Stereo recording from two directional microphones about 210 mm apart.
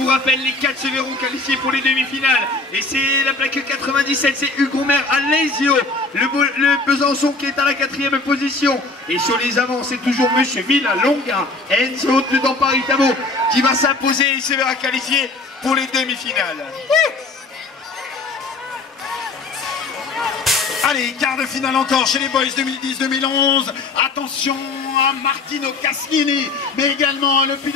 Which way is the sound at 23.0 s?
20° left (ahead or behind).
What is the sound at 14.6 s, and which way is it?
A man's voice, centre (ahead or behind).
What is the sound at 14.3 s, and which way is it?
Speech, 20° left (ahead or behind).